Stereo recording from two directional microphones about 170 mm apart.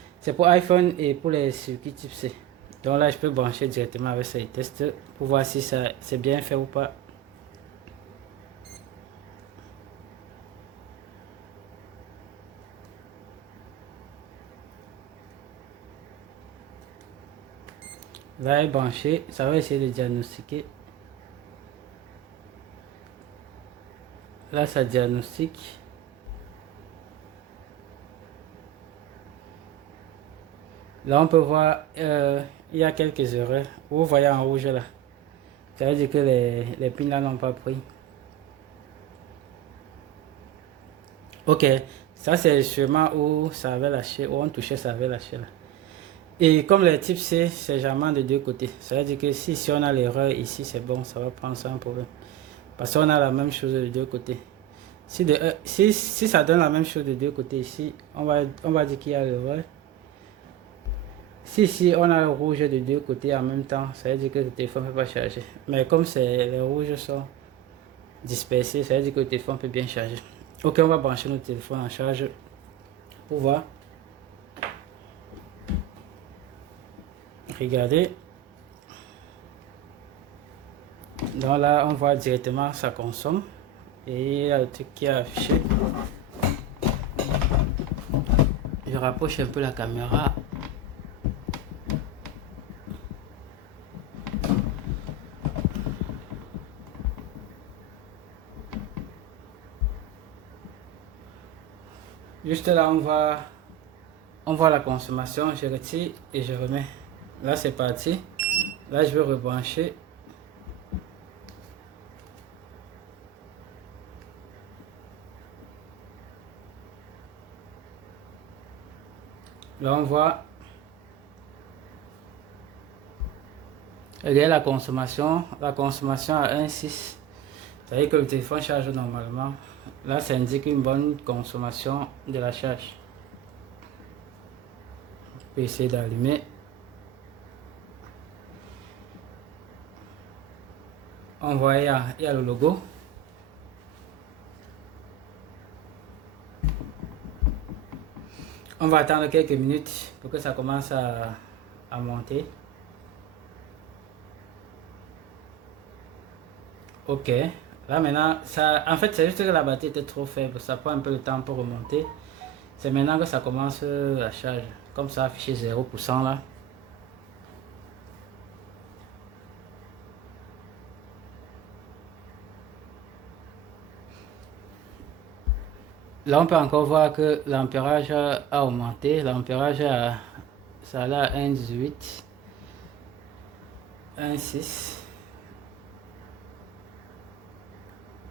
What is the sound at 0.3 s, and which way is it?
Speech, 35° right (ahead or behind).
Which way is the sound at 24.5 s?
35° right (ahead or behind).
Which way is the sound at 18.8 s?
35° right (ahead or behind).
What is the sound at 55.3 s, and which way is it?
Speech, 60° right (ahead or behind).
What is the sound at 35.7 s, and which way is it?
Speech, 30° right (ahead or behind).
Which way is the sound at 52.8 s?
60° right (ahead or behind).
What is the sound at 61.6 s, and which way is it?
Speech, 30° right (ahead or behind).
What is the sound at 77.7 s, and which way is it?
Speech, 65° right (ahead or behind).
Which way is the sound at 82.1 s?
55° right (ahead or behind).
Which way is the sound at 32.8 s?
60° right (ahead or behind).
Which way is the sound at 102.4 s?
45° right (ahead or behind).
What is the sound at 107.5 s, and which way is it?
Speech, 75° right (ahead or behind).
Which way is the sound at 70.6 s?
45° right (ahead or behind).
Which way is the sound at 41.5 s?
60° right (ahead or behind).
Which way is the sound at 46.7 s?
60° right (ahead or behind).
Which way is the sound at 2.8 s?
45° right (ahead or behind).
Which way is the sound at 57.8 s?
40° right (ahead or behind).